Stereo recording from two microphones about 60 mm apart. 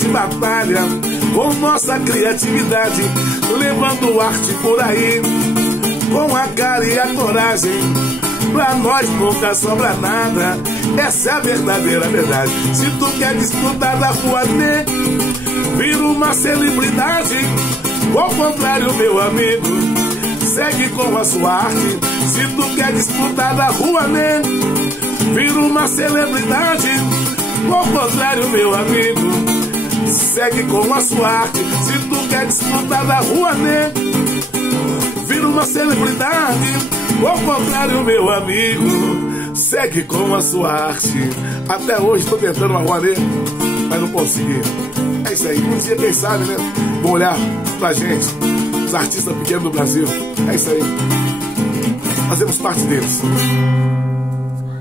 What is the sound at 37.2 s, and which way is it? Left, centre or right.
Music, left.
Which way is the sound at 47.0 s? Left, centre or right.
Left.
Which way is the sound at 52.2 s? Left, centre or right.
Left.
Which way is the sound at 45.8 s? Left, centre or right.
Left.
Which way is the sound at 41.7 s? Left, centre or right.
Left.